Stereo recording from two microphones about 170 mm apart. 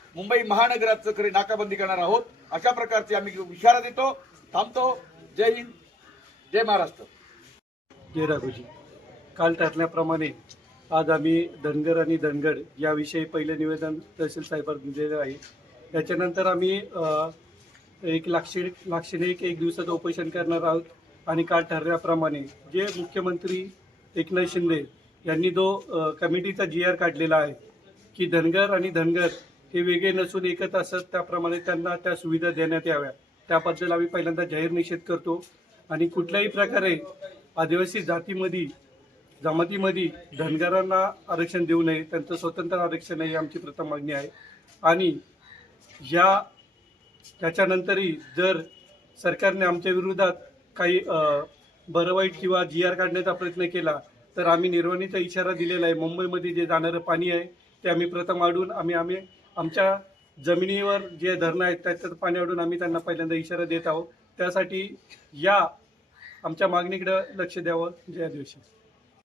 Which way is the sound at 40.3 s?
20° right (ahead or behind).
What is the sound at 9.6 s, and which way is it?
A man's voice, 30° right (ahead or behind).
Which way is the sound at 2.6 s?
40° right (ahead or behind).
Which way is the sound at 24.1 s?
25° right (ahead or behind).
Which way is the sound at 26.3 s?
25° right (ahead or behind).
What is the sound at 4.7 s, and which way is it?
A man's voice, 40° right (ahead or behind).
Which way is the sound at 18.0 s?
30° right (ahead or behind).